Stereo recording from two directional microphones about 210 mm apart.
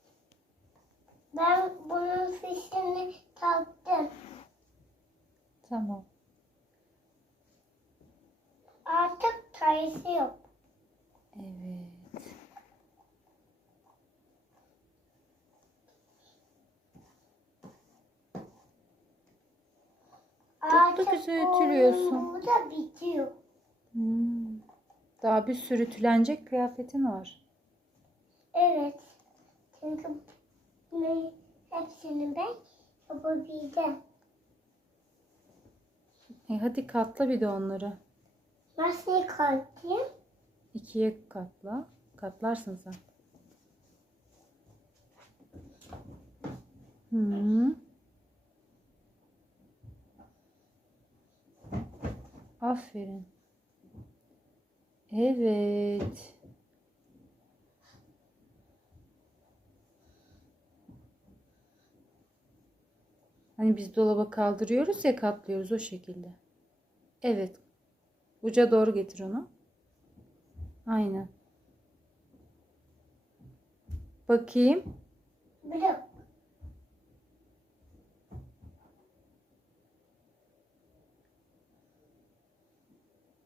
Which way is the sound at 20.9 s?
Centre (ahead or behind).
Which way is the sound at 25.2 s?
Centre (ahead or behind).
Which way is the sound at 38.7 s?
20° right (ahead or behind).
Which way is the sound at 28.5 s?
10° right (ahead or behind).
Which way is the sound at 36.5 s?
5° right (ahead or behind).